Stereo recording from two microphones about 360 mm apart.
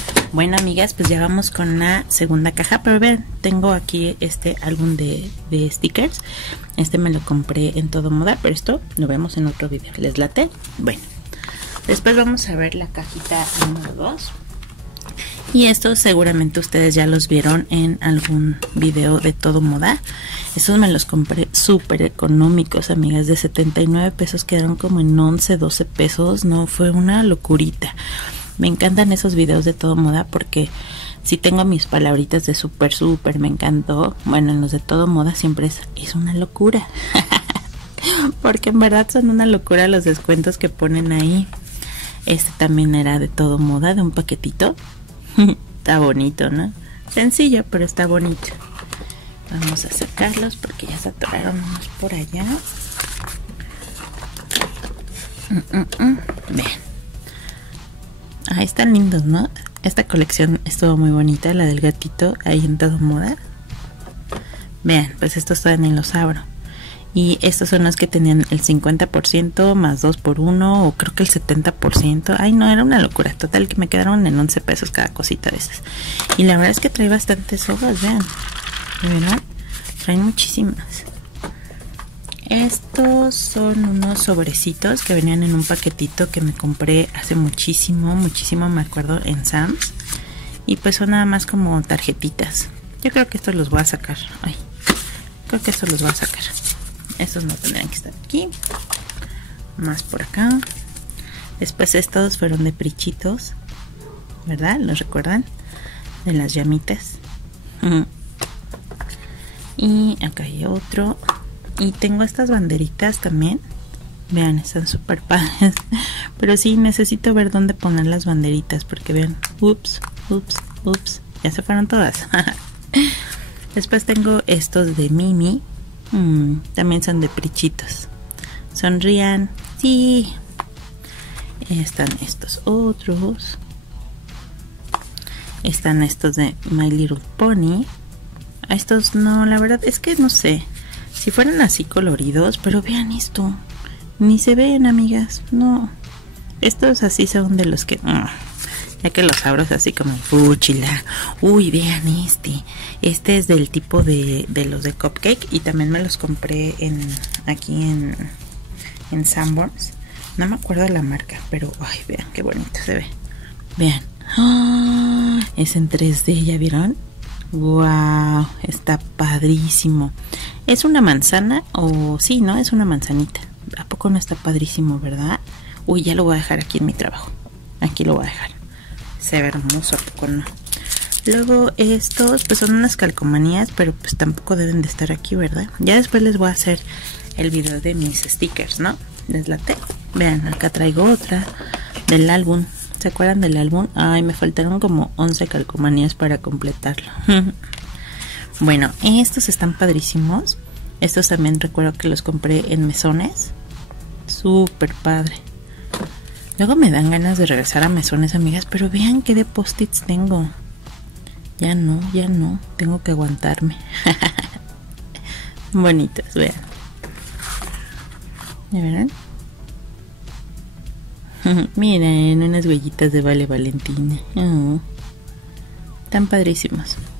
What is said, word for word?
Bueno, amigas, pues ya vamos con la segunda caja. Pero vean, tengo aquí este álbum de, de stickers. Este me lo compré en Todo Moda, pero esto lo vemos en otro video. ¿Les late? Bueno, después vamos a ver la cajita número dos. Y estos seguramente ustedes ya los vieron en algún video de Todo Moda. Estos me los compré súper económicos, amigas, de setenta y nueve pesos, quedaron como en once, doce pesos. No, fue una locurita. Me encantan esos videos de Todo Moda porque si tengo mis palabritas de súper, súper, me encantó. Bueno, en los de Todo Moda siempre es, es una locura. Porque en verdad son una locura los descuentos que ponen ahí. Este también era de Todo Moda, de un paquetito. Está bonito, ¿no? Sencillo, pero está bonito. Vamos a sacarlos porque ya se atoraron unos por allá. Mm, mm, mm. Vean. Ah, están lindos, ¿no? Esta colección estuvo muy bonita, la del gatito ahí en Todo Moda. Vean, pues estos todavía los abro. Y estos son los que tenían el cincuenta por ciento más dos por uno, o creo que el setenta por ciento. Ay, no, era una locura. Total que me quedaron en once pesos cada cosita de esas. Y la verdad es que trae bastantes hojas, vean. ¿Verdad? Traen muchísimas. Estos son unos sobrecitos que venían en un paquetito que me compré hace muchísimo, muchísimo, me acuerdo, en Sam's. Y pues son nada más como tarjetitas. Yo creo que estos los voy a sacar. Ay, creo que estos los voy a sacar. Estos no tendrían que estar aquí. Más por acá. Después estos fueron de Prichitos, ¿verdad? ¿Los recuerdan? De las llamitas. Y acá hay otro. Y tengo estas banderitas también. Vean, están súper padres. Pero sí, necesito ver dónde poner las banderitas. Porque vean, ups, ups, ups. Ya se fueron todas. Después tengo estos de Mimi. Mm, también son de Prichitos. Sonrían. Sí. Están estos otros. Están estos de My Little Pony. A estos no, la verdad es que no sé si fueran así coloridos, pero vean esto. Ni se ven, amigas. No. Estos así son de los que... Mm, ya que los abro es así como fúchila. Uy, vean este. Este es del tipo de, de los de Cupcake. Y también me los compré en aquí en, en Sanborns. No me acuerdo de la marca, pero ay, vean qué bonito se ve. Vean. ¡Oh! Es en tres D, ¿ya vieron? Wow, está padrísimo. ¿Es una manzana o sí, no? Es una manzanita. ¿A poco no está padrísimo, verdad? Uy, ya lo voy a dejar aquí en mi trabajo. Aquí lo voy a dejar. Se ve hermoso, ¿a poco no? Luego estos pues son unas calcomanías, pero pues tampoco deben de estar aquí, ¿verdad? Ya después les voy a hacer el video de mis stickers, ¿no? Les late. Vean, acá traigo otra del álbum. ¿Se acuerdan del álbum? Ay, me faltaron como once calcomanías para completarlo. Bueno, estos están padrísimos. Estos también recuerdo que los compré en Mesones. Súper padre. Luego me dan ganas de regresar a Mesones, amigas, pero vean qué de post-its tengo. Ya no, ya no. Tengo que aguantarme. Bonitos, vean. ¿Ya verán? Miren, unas huellitas de Vale Valentina. Oh, tan padrísimos.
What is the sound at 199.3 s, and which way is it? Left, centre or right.
Speech, right.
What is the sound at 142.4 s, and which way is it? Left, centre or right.
Speech, centre.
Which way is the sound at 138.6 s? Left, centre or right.
Right.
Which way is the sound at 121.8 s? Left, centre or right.
Centre.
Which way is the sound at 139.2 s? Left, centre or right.
Right.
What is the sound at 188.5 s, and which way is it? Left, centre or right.
Speech, right.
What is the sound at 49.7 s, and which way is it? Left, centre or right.
Speech, right.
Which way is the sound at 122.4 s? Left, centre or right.
Right.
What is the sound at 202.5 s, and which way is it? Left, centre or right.
Speech, right.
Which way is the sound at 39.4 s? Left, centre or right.
Centre.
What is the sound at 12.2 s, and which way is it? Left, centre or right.
Speech, right.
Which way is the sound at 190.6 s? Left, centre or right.
Right.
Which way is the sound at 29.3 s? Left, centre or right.
Right.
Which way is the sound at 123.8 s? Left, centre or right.
Right.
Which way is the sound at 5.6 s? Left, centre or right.
Centre.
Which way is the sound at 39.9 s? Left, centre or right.
Right.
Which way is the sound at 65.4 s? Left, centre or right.
Right.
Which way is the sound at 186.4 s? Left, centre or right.
Right.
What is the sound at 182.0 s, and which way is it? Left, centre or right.
Speech, right.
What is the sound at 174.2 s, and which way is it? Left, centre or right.
Speech, right.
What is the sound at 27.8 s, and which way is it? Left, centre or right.
Speech, centre.